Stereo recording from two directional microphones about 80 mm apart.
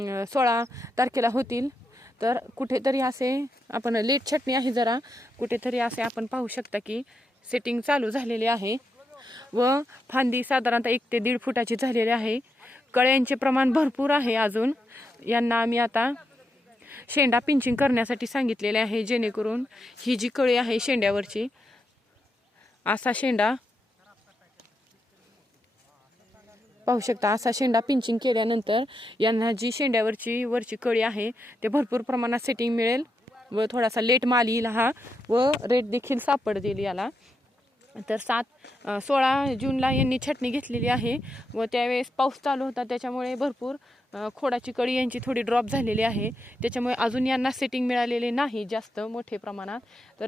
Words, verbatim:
सोळा तारखेला होतील. तर कुठेतरी असे आपण लेट छटणी आहे जरा, कुठेतरी असे आपण पाहू शकता की सेटिंग चालू झालेली आहे व फांदी साधारणतः एक ते दीड फुटाची झालेली आहे. कळ्यांचे प्रमाण भरपूर आहे. अजून यांना आम्ही आता शेंडा पिंचिंग करण्यासाठी सांगितलेले आहे, जेणेकरून ही जी कळी आहे शेंड्यावरची असा शेंडा पाहू शकता, असा शेंडा पिंचिंग केल्यानंतर यांना जी शेंड्यावरची वरची कळी आहे ते भरपूर प्रमाणात सेटिंग मिळेल व थोडासा लेट माल येईल हा व रेट देखील सापडतील याला. तर सात सोळा जूनला यांनी छटणी घेतलेली आहे व त्यावेळेस पाऊस चालू होता, त्याच्यामुळे भरपूर खोडाची कळी यांची थोडी ड्रॉप झालेली आहे, त्याच्यामुळे अजून यांना सेटिंग मिळालेले नाही जास्त मोठे प्रमाणात. तर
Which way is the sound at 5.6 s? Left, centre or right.
Centre.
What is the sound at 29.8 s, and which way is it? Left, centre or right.
Speech, right.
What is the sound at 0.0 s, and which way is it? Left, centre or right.
Speech, right.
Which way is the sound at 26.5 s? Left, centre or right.
Right.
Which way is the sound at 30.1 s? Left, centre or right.
Right.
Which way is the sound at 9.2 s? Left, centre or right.
Right.